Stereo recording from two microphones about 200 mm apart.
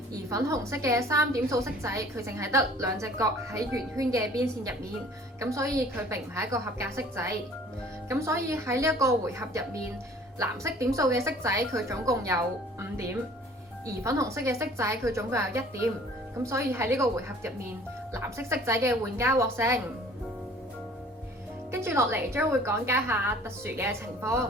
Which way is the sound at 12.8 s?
15° right (ahead or behind).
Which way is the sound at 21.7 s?
15° right (ahead or behind).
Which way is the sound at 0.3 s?
15° right (ahead or behind).